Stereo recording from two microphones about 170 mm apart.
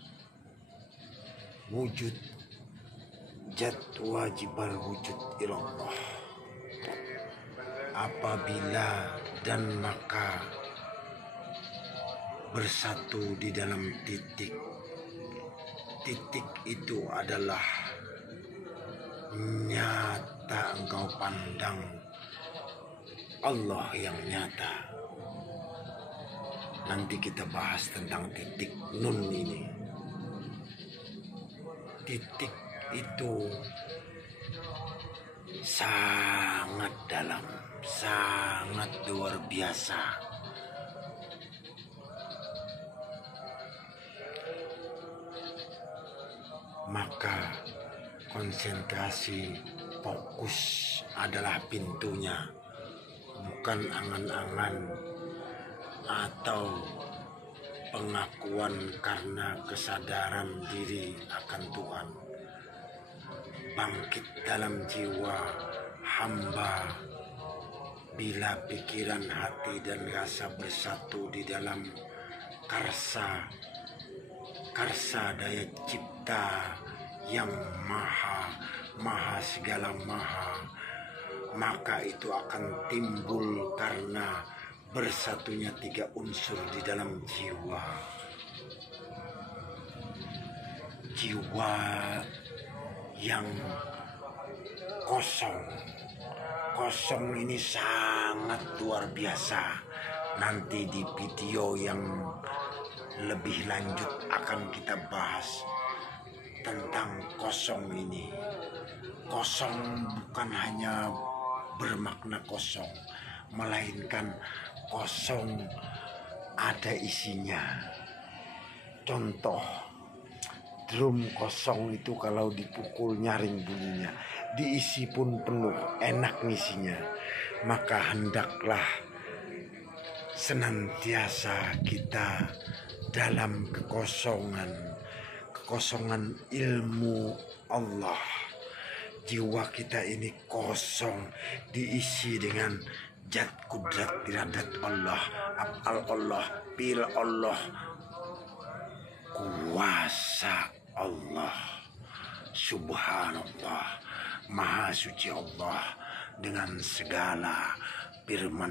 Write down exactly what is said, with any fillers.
wujud jad wajibal wujud ilallah. Apabila dan maka bersatu di dalam titik. Titik itu adalah nyata engkau pandang Allah yang nyata. Nanti kita bahas tentang titik nun ini. Titik itu sangat dalam, sangat luar biasa. Maka konsentrasi, fokus adalah pintunya, bukan angan-angan atau pengakuan karena kesadaran diri akan Tuhan. Bangkit dalam jiwa hamba bila pikiran, hati, dan rasa bersatu di dalam karsa karsa daya cipta yang maha maha segala maha, maka itu akan timbul karena bersatunya tiga unsur di dalam jiwa. Jiwa yang kosong. Kosong ini sangat luar biasa. Nanti di video yang lebih lanjut akan kita bahas tentang kosong ini. Kosong bukan hanya bermakna kosong, melainkan kosong ada isinya. Contoh, drum kosong itu kalau dipukul nyaring bunyinya, diisi pun penuh, enak ngisinya. Maka hendaklah senantiasa kita dalam kekosongan, kekosongan ilmu Allah. Jiwa kita ini kosong, diisi dengan zat kudrat iradat Allah, af'al Allah, fil Allah, kuasa Allah. Subhanallah, maha suci Allah dengan segala firman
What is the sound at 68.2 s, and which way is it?
Speech, 15° right (ahead or behind).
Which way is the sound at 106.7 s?
Centre (ahead or behind).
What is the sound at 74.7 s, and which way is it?
Speech, 15° right (ahead or behind).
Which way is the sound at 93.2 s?
10° right (ahead or behind).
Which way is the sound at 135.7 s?
Centre (ahead or behind).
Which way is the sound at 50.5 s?
20° right (ahead or behind).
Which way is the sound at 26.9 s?
10° right (ahead or behind).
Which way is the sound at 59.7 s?
10° right (ahead or behind).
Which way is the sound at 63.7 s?
15° right (ahead or behind).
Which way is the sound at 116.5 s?
5° right (ahead or behind).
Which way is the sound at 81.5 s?
15° right (ahead or behind).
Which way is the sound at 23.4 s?
10° right (ahead or behind).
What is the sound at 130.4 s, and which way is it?
Speech, 5° right (ahead or behind).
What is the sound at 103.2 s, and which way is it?
Speech, 5° right (ahead or behind).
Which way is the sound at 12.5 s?
15° right (ahead or behind).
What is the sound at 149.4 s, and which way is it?
Speech, 5° right (ahead or behind).